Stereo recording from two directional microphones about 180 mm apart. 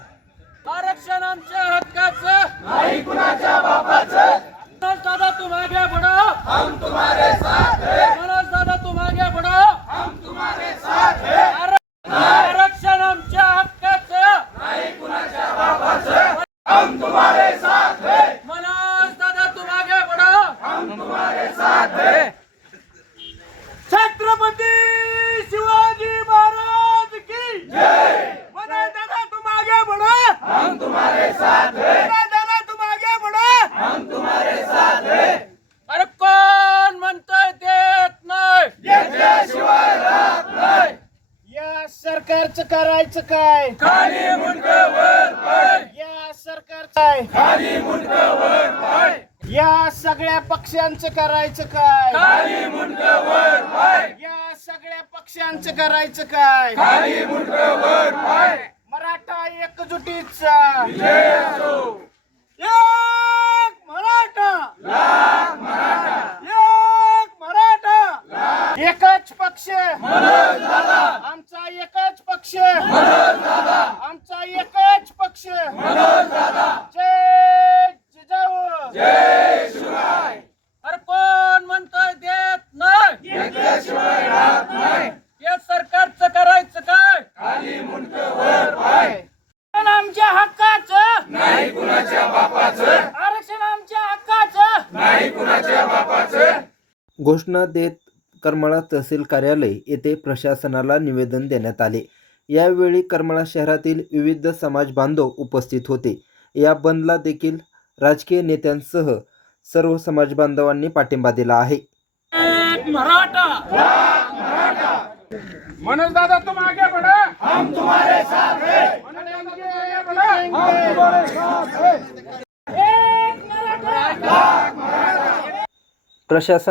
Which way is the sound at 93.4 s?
Centre (ahead or behind).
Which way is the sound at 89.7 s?
Centre (ahead or behind).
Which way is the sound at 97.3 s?
20° left (ahead or behind).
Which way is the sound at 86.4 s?
5° right (ahead or behind).